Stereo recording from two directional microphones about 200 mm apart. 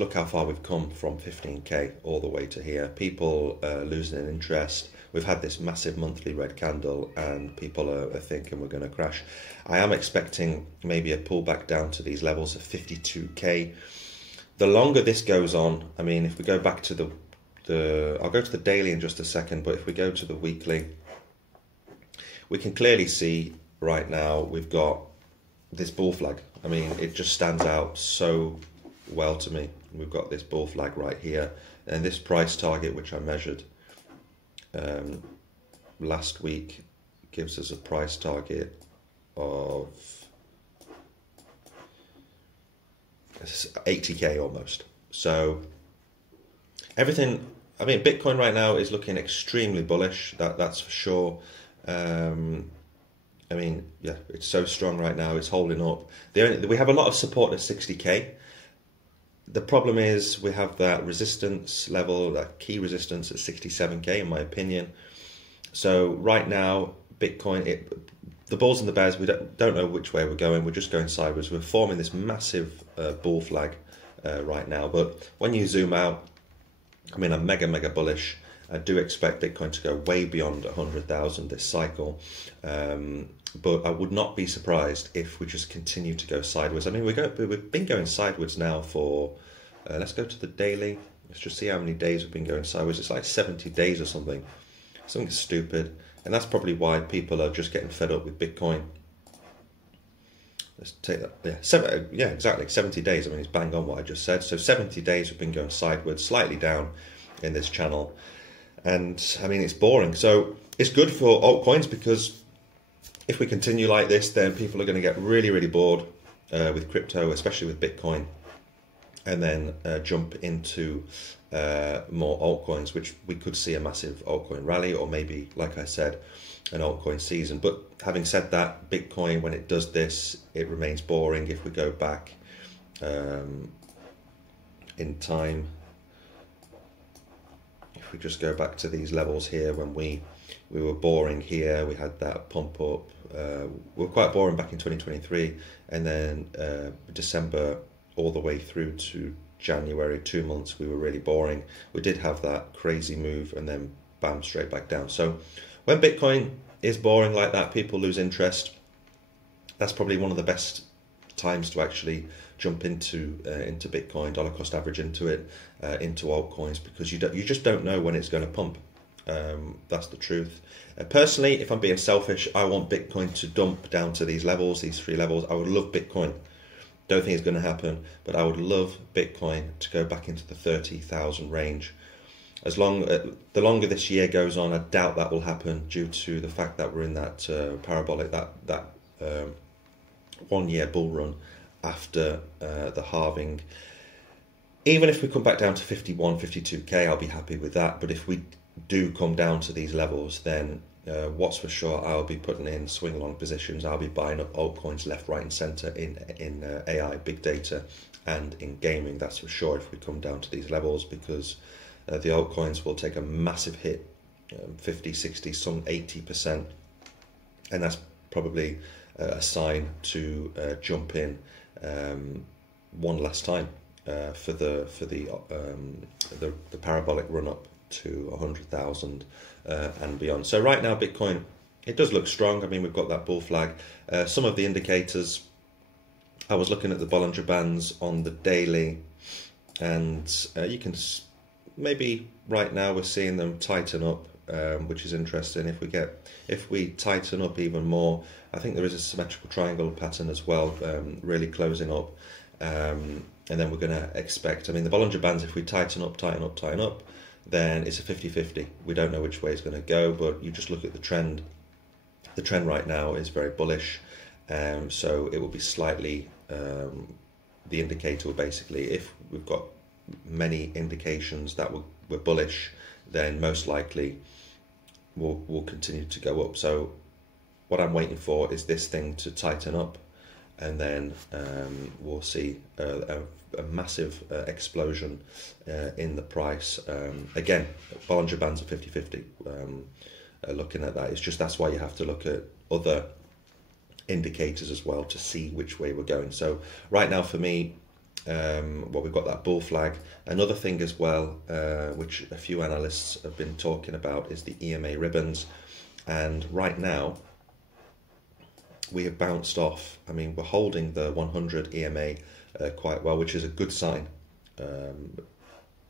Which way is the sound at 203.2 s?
35° right (ahead or behind).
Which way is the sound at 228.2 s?
35° right (ahead or behind).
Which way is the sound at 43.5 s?
40° right (ahead or behind).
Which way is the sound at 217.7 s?
40° right (ahead or behind).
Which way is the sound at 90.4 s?
40° right (ahead or behind).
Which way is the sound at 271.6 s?
35° right (ahead or behind).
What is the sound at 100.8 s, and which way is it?
Speech, 40° right (ahead or behind).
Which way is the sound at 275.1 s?
40° right (ahead or behind).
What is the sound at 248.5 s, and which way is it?
Speech, 40° right (ahead or behind).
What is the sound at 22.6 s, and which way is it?
Speech, 40° right (ahead or behind).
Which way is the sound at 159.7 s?
40° right (ahead or behind).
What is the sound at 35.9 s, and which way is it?
Speech, 40° right (ahead or behind).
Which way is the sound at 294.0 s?
35° right (ahead or behind).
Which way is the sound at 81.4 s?
40° right (ahead or behind).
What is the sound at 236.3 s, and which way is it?
Speech, 40° right (ahead or behind).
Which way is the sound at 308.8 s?
40° right (ahead or behind).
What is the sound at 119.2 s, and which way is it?
Speech, 35° right (ahead or behind).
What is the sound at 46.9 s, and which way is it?
Speech, 40° right (ahead or behind).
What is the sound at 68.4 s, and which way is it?
Speech, 40° right (ahead or behind).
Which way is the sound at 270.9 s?
40° right (ahead or behind).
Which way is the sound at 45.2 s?
40° right (ahead or behind).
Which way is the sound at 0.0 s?
40° right (ahead or behind).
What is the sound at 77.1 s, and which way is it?
Speech, 40° right (ahead or behind).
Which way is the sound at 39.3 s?
40° right (ahead or behind).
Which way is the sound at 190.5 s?
40° right (ahead or behind).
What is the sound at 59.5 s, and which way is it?
Speech, 40° right (ahead or behind).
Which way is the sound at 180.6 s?
35° right (ahead or behind).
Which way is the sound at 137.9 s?
40° right (ahead or behind).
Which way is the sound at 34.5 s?
40° right (ahead or behind).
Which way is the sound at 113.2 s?
40° right (ahead or behind).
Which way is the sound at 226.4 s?
40° right (ahead or behind).